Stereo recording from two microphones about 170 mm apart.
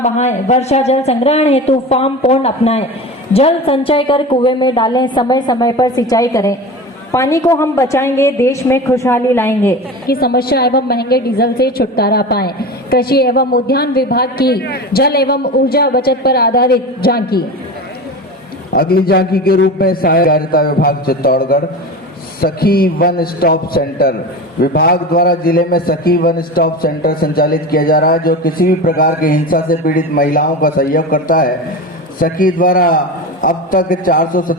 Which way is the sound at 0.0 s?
40° left (ahead or behind).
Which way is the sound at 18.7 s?
60° left (ahead or behind).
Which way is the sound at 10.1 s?
60° left (ahead or behind).